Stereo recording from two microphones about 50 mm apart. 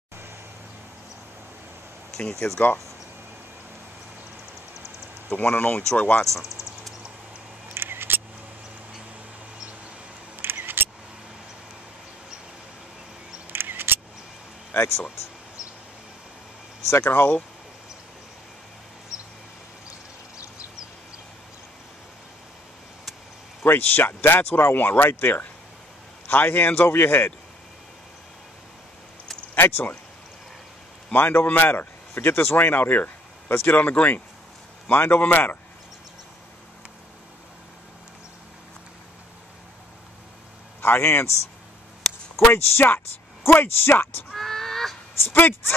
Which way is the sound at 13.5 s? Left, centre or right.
Right.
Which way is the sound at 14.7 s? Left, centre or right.
Left.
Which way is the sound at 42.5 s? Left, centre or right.
Left.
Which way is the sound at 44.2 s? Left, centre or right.
Centre.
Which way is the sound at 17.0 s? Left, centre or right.
Left.